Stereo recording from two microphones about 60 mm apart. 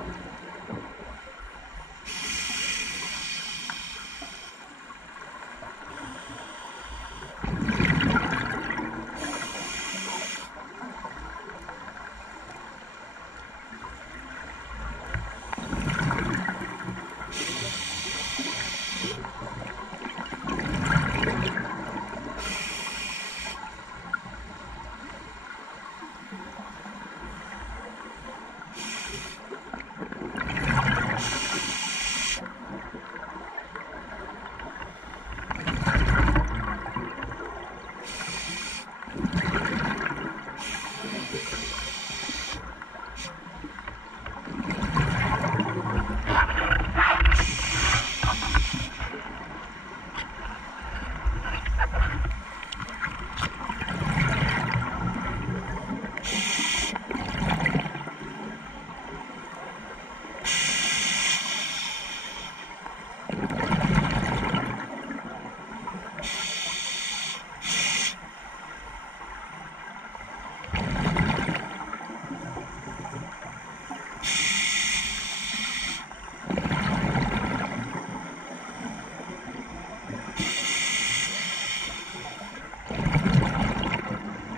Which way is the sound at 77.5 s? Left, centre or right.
Right.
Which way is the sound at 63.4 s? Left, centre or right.
Right.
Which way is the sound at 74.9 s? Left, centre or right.
Right.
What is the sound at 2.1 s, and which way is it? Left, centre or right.
Hiss, right.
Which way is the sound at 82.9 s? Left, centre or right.
Right.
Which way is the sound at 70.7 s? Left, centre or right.
Right.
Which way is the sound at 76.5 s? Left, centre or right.
Right.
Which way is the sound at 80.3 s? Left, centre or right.
Right.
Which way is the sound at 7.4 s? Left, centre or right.
Right.